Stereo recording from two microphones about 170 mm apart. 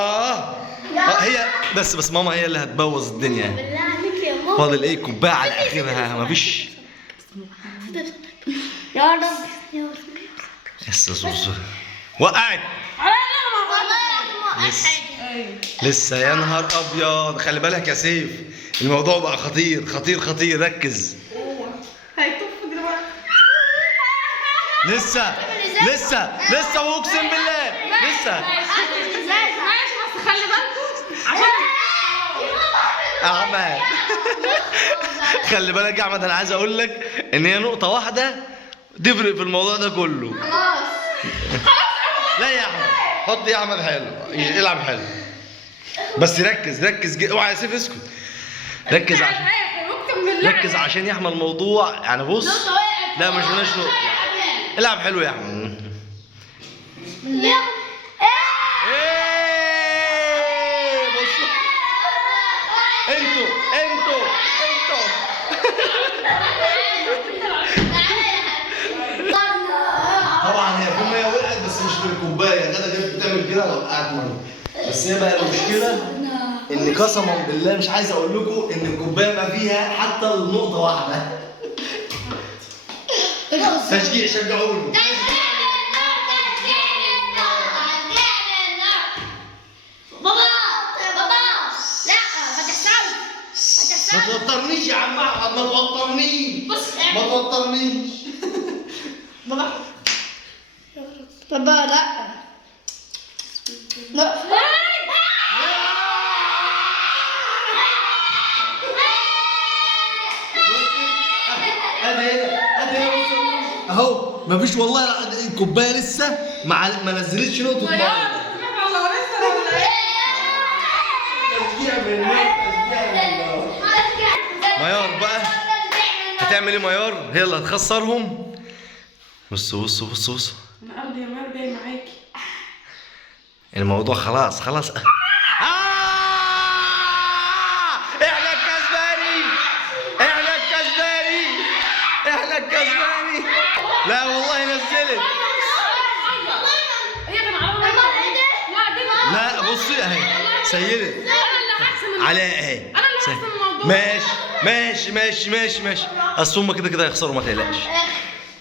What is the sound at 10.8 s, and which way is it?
Speech, 5° right (ahead or behind).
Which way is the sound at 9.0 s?
40° left (ahead or behind).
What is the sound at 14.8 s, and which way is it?
A woman's voice, 45° right (ahead or behind).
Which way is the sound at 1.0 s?
Centre (ahead or behind).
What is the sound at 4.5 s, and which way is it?
Speech, centre (ahead or behind).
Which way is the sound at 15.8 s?
Centre (ahead or behind).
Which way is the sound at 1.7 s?
5° left (ahead or behind).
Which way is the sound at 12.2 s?
5° right (ahead or behind).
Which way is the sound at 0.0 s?
Centre (ahead or behind).